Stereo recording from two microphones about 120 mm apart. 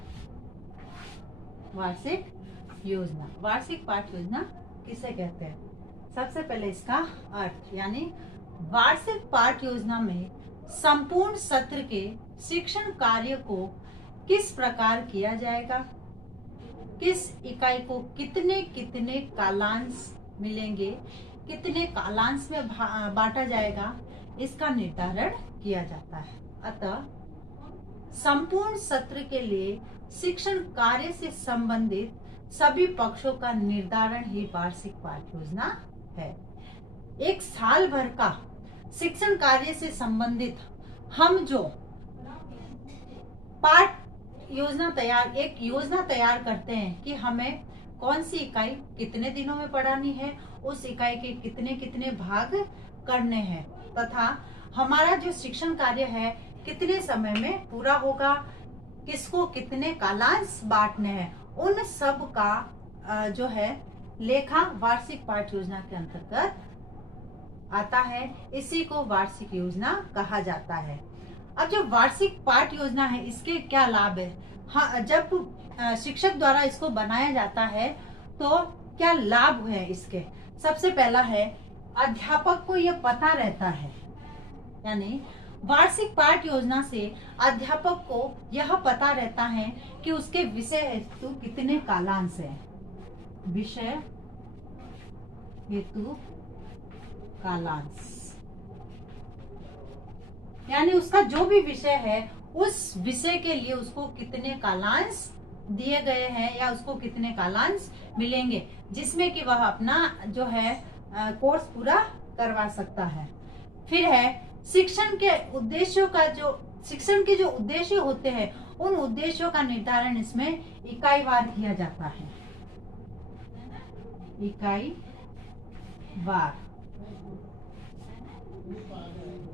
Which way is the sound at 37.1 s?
35° right (ahead or behind).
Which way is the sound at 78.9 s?
30° right (ahead or behind).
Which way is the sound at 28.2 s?
35° right (ahead or behind).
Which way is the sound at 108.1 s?
40° right (ahead or behind).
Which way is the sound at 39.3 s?
30° right (ahead or behind).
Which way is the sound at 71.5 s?
35° right (ahead or behind).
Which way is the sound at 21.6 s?
40° right (ahead or behind).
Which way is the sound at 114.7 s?
35° right (ahead or behind).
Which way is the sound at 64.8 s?
30° right (ahead or behind).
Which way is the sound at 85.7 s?
50° right (ahead or behind).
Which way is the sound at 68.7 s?
30° right (ahead or behind).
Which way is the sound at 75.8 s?
35° right (ahead or behind).